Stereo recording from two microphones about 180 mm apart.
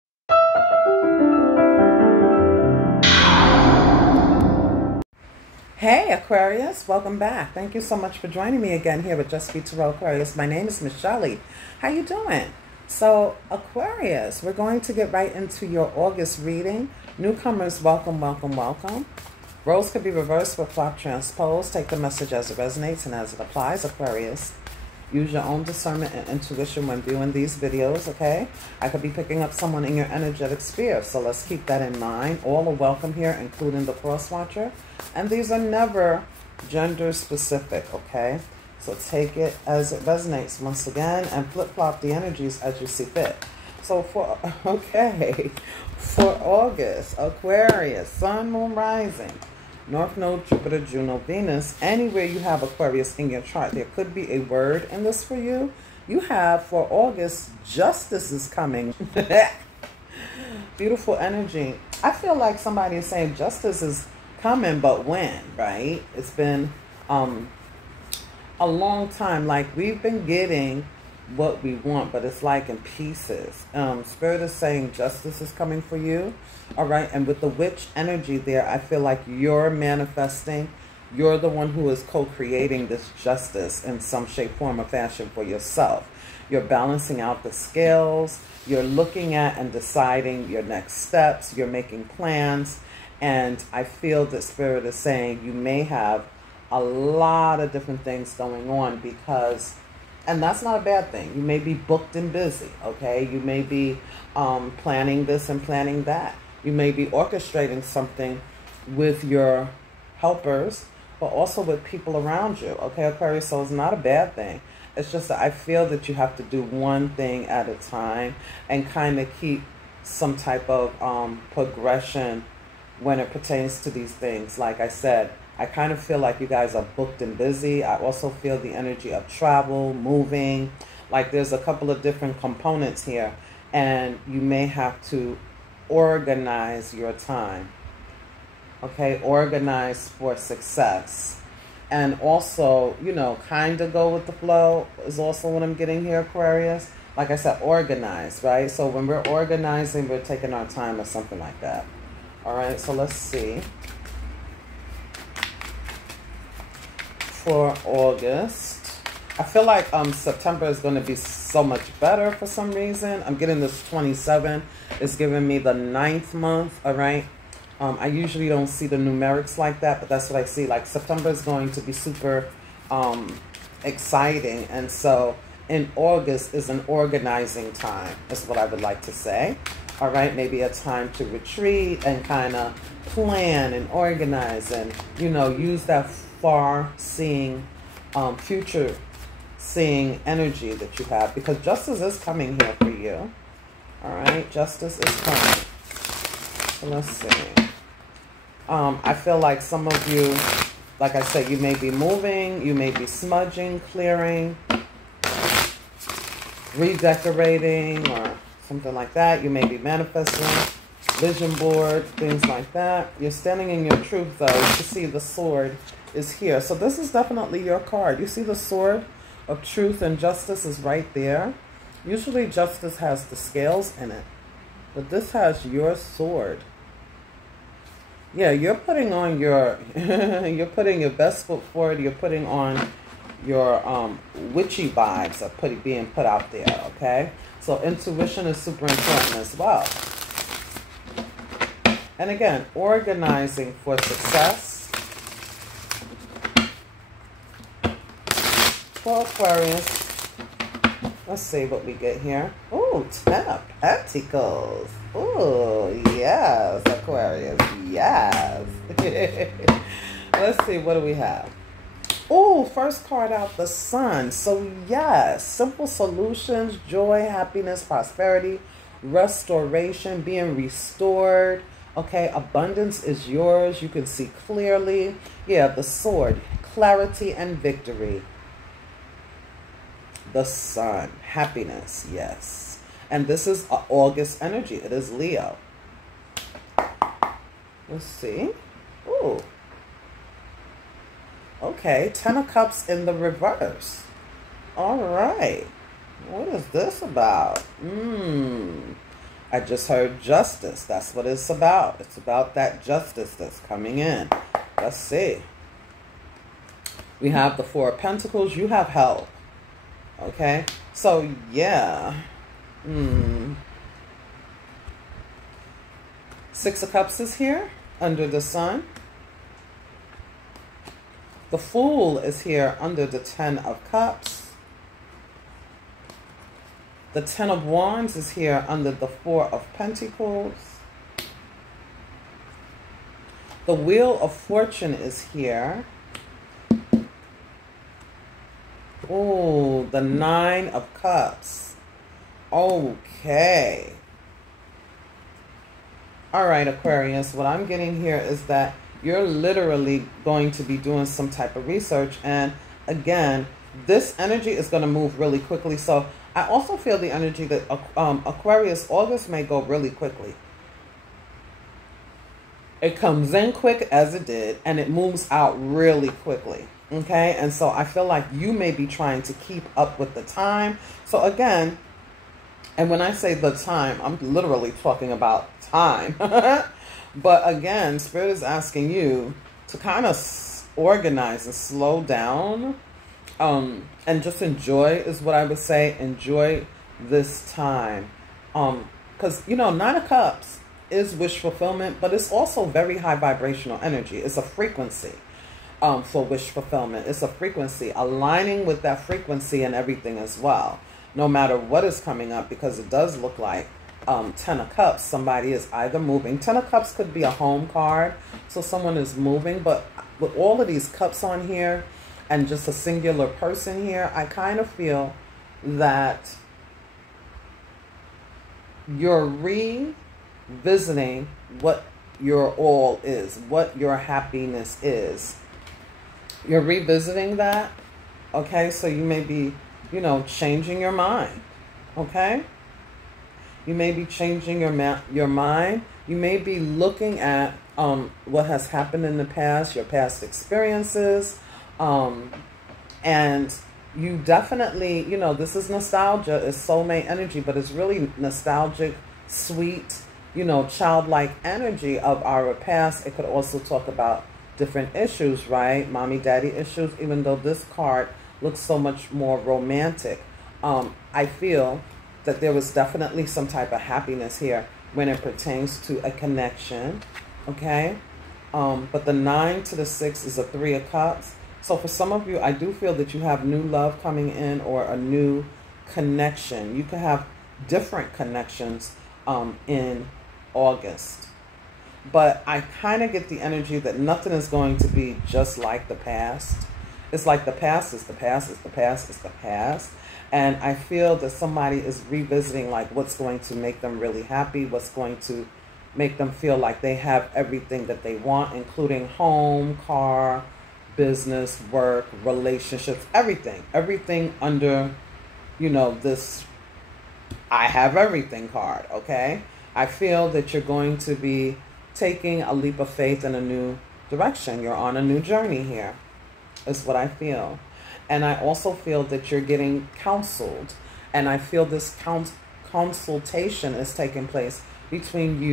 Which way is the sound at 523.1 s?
25° right (ahead or behind).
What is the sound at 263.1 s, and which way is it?
Speech, 15° right (ahead or behind).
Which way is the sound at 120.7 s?
15° right (ahead or behind).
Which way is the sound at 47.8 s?
20° right (ahead or behind).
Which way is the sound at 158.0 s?
10° right (ahead or behind).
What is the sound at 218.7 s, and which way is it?
Speech, 25° right (ahead or behind).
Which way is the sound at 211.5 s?
5° right (ahead or behind).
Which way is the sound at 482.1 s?
15° right (ahead or behind).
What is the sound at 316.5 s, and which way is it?
Speech, 10° right (ahead or behind).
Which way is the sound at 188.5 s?
10° right (ahead or behind).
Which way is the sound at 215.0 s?
10° right (ahead or behind).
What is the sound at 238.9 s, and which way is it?
Shuffling cards, 5° left (ahead or behind).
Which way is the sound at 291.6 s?
15° right (ahead or behind).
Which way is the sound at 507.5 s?
15° right (ahead or behind).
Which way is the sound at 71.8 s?
10° right (ahead or behind).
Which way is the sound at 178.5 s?
Centre (ahead or behind).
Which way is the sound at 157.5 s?
Centre (ahead or behind).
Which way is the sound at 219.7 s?
15° right (ahead or behind).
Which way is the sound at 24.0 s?
10° right (ahead or behind).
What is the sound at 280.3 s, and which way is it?
Speech, 15° right (ahead or behind).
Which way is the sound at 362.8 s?
15° right (ahead or behind).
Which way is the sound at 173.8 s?
15° right (ahead or behind).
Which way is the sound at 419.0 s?
15° right (ahead or behind).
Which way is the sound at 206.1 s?
5° left (ahead or behind).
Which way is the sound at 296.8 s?
20° right (ahead or behind).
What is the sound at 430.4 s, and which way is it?
Speech, 10° right (ahead or behind).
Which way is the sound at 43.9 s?
15° right (ahead or behind).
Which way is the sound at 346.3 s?
10° right (ahead or behind).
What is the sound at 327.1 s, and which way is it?
Speech, 10° right (ahead or behind).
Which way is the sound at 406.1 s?
15° right (ahead or behind).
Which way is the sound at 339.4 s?
10° right (ahead or behind).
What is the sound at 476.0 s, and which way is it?
Speech, 15° right (ahead or behind).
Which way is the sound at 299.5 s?
15° right (ahead or behind).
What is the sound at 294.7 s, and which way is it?
Speech, 15° right (ahead or behind).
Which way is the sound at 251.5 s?
15° right (ahead or behind).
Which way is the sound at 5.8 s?
10° right (ahead or behind).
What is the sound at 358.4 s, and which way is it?
A woman's voice, 15° right (ahead or behind).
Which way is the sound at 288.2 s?
15° right (ahead or behind).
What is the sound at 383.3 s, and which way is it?
Speech, 15° right (ahead or behind).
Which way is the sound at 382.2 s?
15° right (ahead or behind).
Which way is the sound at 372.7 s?
15° right (ahead or behind).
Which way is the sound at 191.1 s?
Centre (ahead or behind).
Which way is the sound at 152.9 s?
20° right (ahead or behind).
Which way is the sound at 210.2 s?
Centre (ahead or behind).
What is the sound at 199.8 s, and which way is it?
Speech, 5° left (ahead or behind).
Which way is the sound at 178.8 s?
10° right (ahead or behind).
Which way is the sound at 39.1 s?
10° right (ahead or behind).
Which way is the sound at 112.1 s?
15° right (ahead or behind).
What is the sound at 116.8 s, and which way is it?
Speech, 10° right (ahead or behind).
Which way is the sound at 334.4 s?
10° right (ahead or behind).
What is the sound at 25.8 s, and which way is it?
Speech, 10° right (ahead or behind).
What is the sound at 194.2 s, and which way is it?
Speech, 5° right (ahead or behind).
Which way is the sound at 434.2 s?
15° right (ahead or behind).